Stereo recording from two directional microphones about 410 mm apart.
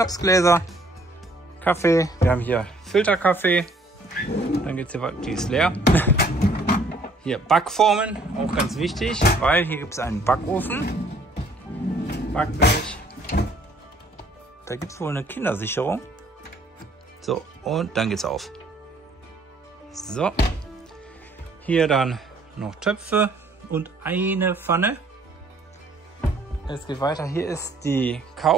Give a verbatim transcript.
Schnapsgläser, Kaffee. Wir haben hier Filterkaffee. Dann geht es hier weiter. Die ist leer. Hier Backformen, auch ganz wichtig, weil hier gibt es einen Backofen. Backblech. Da gibt es wohl eine Kindersicherung. So, und dann geht's auf. So. Hier dann noch Töpfe und eine Pfanne. Es geht weiter. Hier ist die Couch.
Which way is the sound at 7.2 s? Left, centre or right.
Centre.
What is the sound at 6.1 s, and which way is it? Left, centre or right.
Beatboxing, left.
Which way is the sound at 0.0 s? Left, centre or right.
Centre.